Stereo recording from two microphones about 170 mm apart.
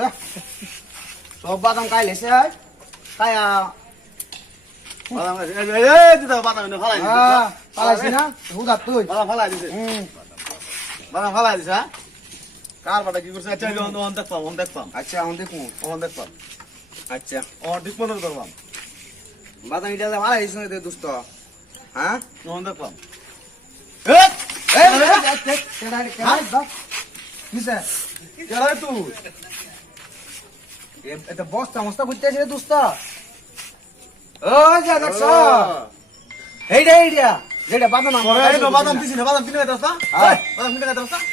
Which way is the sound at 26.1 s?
5° left (ahead or behind).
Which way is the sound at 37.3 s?
20° left (ahead or behind).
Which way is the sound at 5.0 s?
Centre (ahead or behind).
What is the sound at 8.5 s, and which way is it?
Speech, 20° left (ahead or behind).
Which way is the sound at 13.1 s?
Centre (ahead or behind).